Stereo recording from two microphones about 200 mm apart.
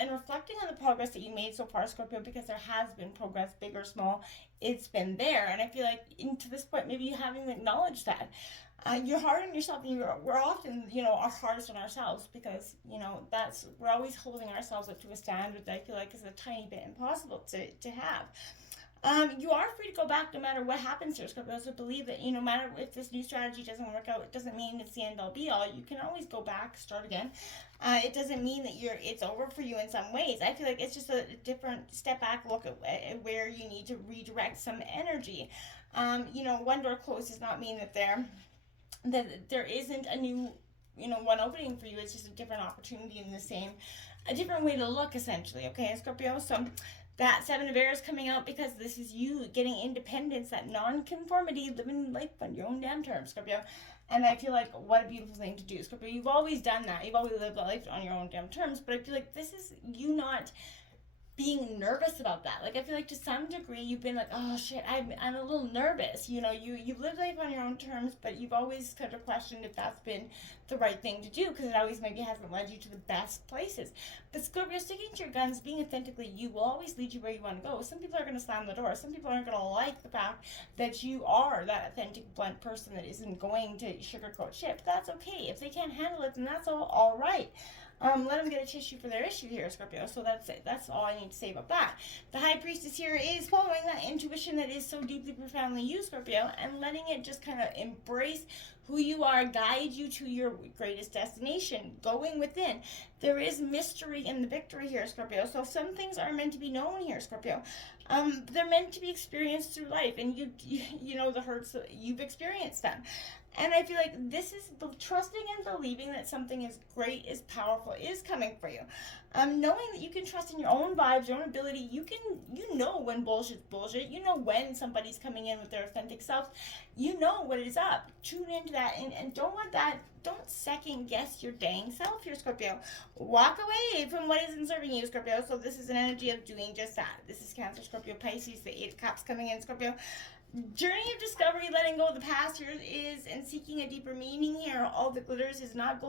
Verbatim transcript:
and reflecting on the progress that you made so far, Scorpio, because there has been progress, big or small, it's been there. And I feel like to this point, maybe you haven't acknowledged that. Uh, you're hard on yourself, and you're, we're often, you know, are hardest on ourselves because, you know, that's, we're always holding ourselves up to a standard that I feel like is a tiny bit impossible to, to have. Um, you are free to go back no matter what happens here, Scorpio. So believe that, you know, no matter if this new strategy doesn't work out, it doesn't mean it's the end all be all. You can always go back, start again. Uh, it doesn't mean that you're it's over for you in some ways. I feel like it's just a different step back look at, at where you need to redirect some energy. Um, you know, one door closed does not mean that there that there isn't a new, you know, one opening for you. It's just a different opportunity in the same, a different way to look, essentially. Okay, Scorpio. So that Seven of Air is coming out because this is you getting independence, that non-conformity, living life on your own damn terms, Scorpio. And I feel like what a beautiful thing to do, Scorpio. You've always done that. You've always lived life on your own damn terms. But I feel like this is you not being nervous about that. Like, I feel like to some degree you've been like, oh shit, I'm, I'm a little nervous. You know, you, you've lived life on your own terms, but you've always kind of questioned if that's been the right thing to do because it always maybe hasn't led you to the best places. But Scorpio, sticking to your guns, being authentically you will always lead you where you want to go. Some people are going to slam the door. Some people aren't going to like the fact that you are that authentic, blunt person that isn't going to sugarcoat shit. But that's okay. If they can't handle it, then that's all, all right. Um, let them get a tissue for their issue here, Scorpio. So that's it. That's all I need to say about that. The High Priestess here is following that intuition that is so deeply, profoundly you, Scorpio, and letting it just kind of embrace who you are, guide you to your greatest destination, going within. There is mystery in the victory here, Scorpio. So some things are meant to be known here, Scorpio. Um, they're meant to be experienced through life, and you, you, you know the hurts that you've experienced them. And I feel like this is trusting and believing that something is great, is powerful, is coming for you. Um, knowing that you can trust in your own vibes, your own ability. You can, you know when bullshit's bullshit. You know when somebody's coming in with their authentic self. You know what is up. Tune into that and, and don't let that, don't second guess your dang self here, Scorpio. Walk away from what isn't serving you, Scorpio. So this is an energy of doing just that. This is Cancer, Scorpio, Pisces, the Eight of Cups coming in, Scorpio. Journey of discovery, letting go of the past here is, and seeking a deeper meaning here. All that glitters is not gold.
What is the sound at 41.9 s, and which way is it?
A woman's voice, 35° left (ahead or behind).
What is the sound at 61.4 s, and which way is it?
A woman's voice, 35° left (ahead or behind).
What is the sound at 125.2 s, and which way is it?
A woman's voice, 35° left (ahead or behind).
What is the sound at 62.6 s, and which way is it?
A woman's voice, 35° left (ahead or behind).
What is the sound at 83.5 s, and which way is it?
A woman's voice, 35° left (ahead or behind).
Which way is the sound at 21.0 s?
35° left (ahead or behind).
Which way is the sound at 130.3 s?
40° left (ahead or behind).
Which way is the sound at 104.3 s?
35° left (ahead or behind).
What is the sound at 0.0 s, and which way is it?
A woman's voice, 35° left (ahead or behind).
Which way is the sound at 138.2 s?
35° left (ahead or behind).